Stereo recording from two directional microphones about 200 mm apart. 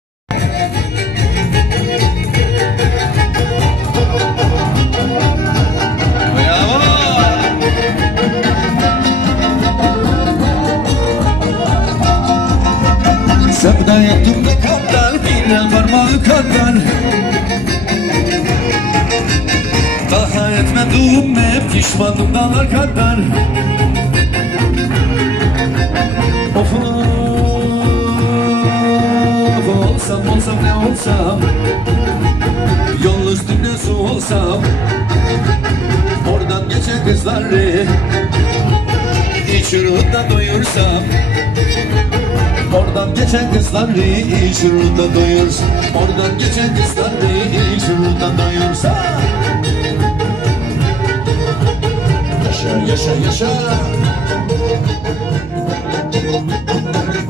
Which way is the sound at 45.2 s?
50° right (ahead or behind).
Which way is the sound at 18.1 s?
50° left (ahead or behind).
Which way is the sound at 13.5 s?
55° left (ahead or behind).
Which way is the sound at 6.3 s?
35° left (ahead or behind).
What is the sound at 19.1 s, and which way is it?
Music, 40° left (ahead or behind).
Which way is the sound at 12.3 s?
35° left (ahead or behind).